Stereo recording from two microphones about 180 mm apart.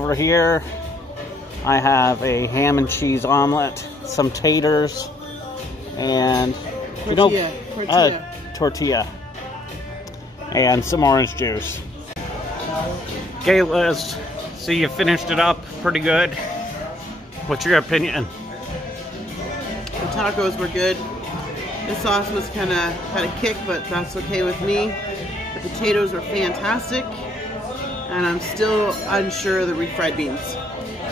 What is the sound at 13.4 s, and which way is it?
Speech, centre (ahead or behind).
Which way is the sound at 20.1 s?
Centre (ahead or behind).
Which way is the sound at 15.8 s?
5° right (ahead or behind).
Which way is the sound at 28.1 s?
5° left (ahead or behind).